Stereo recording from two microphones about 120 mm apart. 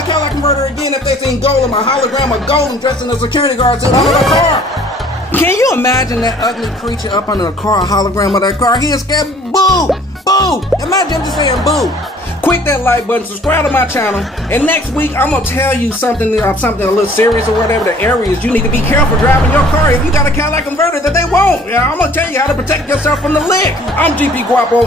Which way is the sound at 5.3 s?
20° left (ahead or behind).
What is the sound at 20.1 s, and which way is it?
Music, 25° left (ahead or behind).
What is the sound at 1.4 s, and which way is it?
Music, 50° left (ahead or behind).